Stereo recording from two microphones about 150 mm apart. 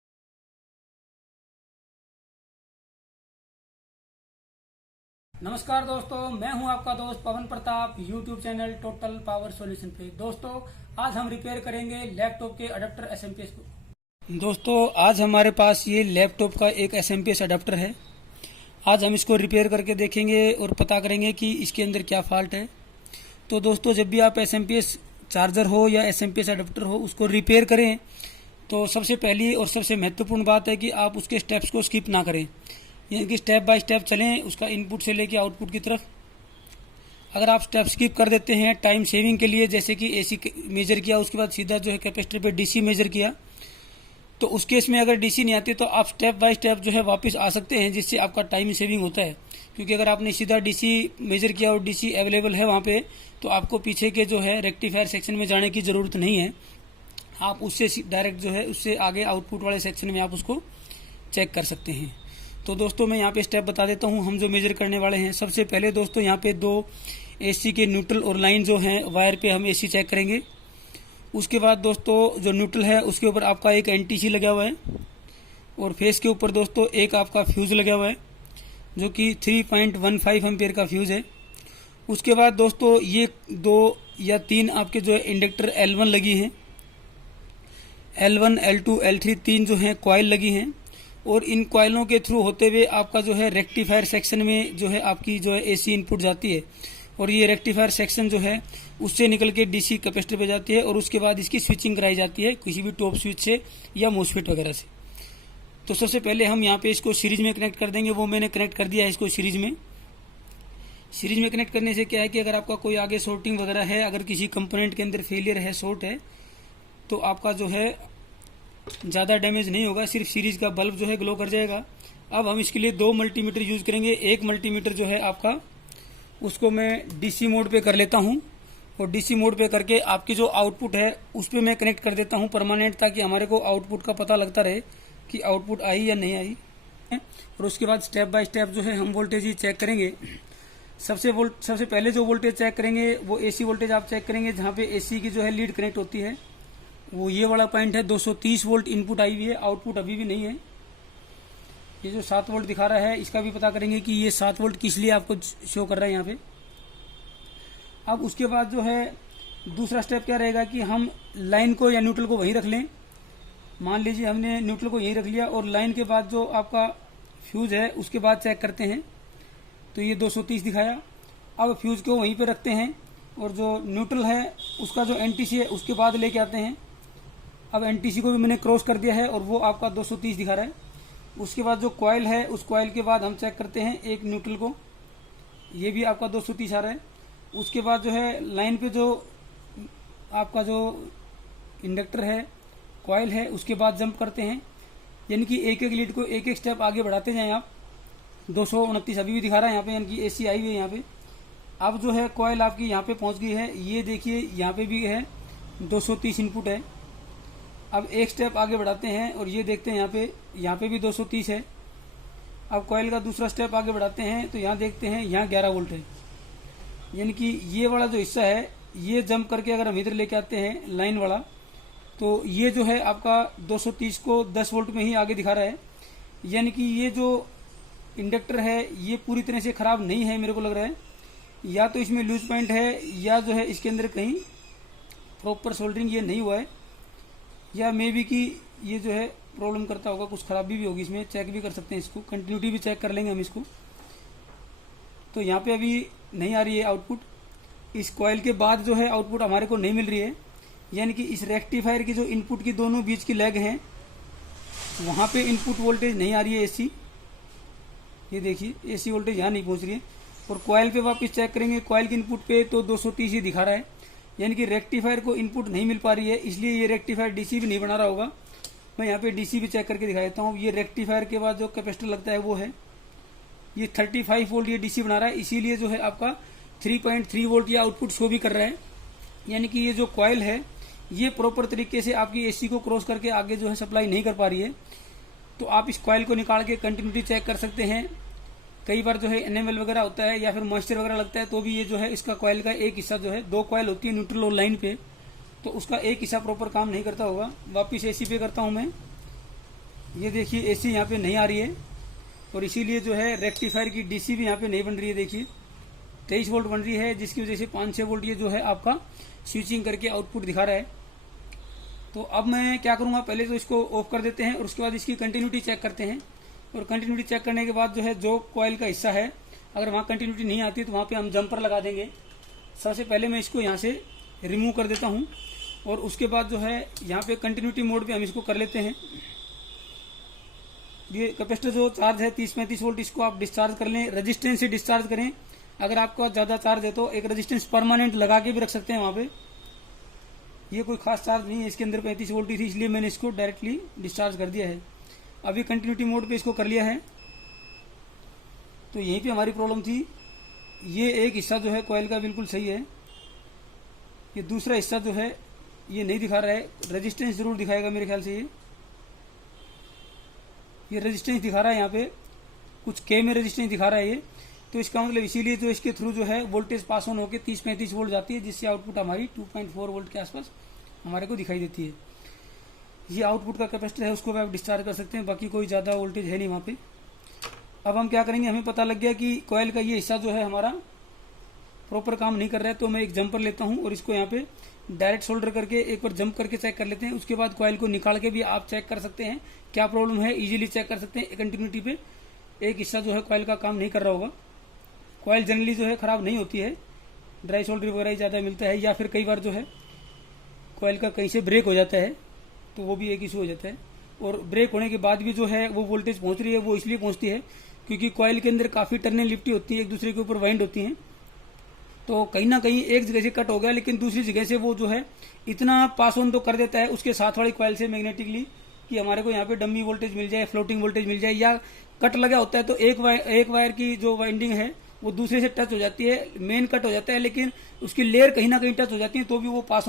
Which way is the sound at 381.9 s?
65° left (ahead or behind).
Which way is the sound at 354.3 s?
65° left (ahead or behind).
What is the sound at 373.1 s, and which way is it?
Speech, 75° left (ahead or behind).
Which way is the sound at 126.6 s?
90° left.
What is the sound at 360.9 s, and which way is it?
Speech, 70° left (ahead or behind).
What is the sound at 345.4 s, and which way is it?
Speech, 80° left.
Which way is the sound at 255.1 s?
55° left (ahead or behind).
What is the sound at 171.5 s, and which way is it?
A man's voice, 65° left (ahead or behind).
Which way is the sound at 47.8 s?
70° left (ahead or behind).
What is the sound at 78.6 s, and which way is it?
Speech, 90° left.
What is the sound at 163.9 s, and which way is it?
A man's voice, 70° left (ahead or behind).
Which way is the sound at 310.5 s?
75° left (ahead or behind).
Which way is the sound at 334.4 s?
85° left.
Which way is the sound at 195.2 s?
75° left (ahead or behind).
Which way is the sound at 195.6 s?
50° left (ahead or behind).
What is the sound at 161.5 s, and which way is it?
Speech, 90° left.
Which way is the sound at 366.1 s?
60° left (ahead or behind).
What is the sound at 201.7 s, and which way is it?
Speech, 60° left (ahead or behind).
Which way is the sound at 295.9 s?
60° left (ahead or behind).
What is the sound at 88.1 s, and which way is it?
Speech, 90° left.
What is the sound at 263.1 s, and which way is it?
Speech, 80° left.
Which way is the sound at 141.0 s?
90° left.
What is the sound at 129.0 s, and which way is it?
Speech, 90° left.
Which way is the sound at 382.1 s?
80° left.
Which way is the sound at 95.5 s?
75° left (ahead or behind).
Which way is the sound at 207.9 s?
70° left (ahead or behind).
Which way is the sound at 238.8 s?
65° left (ahead or behind).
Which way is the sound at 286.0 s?
65° left (ahead or behind).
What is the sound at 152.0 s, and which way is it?
Speech, 80° left.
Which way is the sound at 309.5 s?
90° left.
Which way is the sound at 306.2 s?
85° left.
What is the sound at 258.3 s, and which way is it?
Speech, 60° left (ahead or behind).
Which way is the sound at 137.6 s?
90° left.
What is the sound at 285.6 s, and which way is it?
Speech, 75° left (ahead or behind).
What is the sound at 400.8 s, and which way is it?
Speech, 75° left (ahead or behind).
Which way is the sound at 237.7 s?
60° left (ahead or behind).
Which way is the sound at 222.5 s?
60° left (ahead or behind).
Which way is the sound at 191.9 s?
60° left (ahead or behind).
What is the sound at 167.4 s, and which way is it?
Speech, 75° left (ahead or behind).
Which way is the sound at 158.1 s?
70° left (ahead or behind).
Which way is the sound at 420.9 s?
90° left.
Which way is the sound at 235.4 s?
60° left (ahead or behind).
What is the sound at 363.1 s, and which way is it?
Speech, 65° left (ahead or behind).